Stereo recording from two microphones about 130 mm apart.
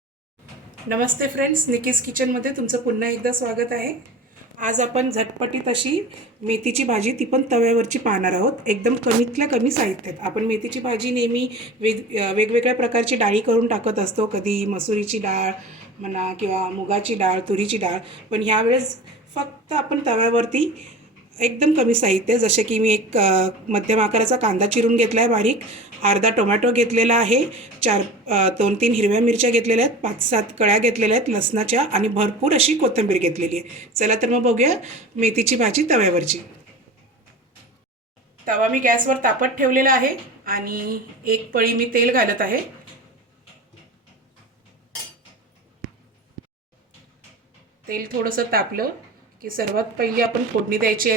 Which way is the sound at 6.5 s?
50° right (ahead or behind).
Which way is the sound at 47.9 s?
90° right.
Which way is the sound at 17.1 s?
45° right (ahead or behind).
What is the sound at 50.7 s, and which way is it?
A woman's voice, 90° right.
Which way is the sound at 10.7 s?
35° right (ahead or behind).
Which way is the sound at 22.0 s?
50° right (ahead or behind).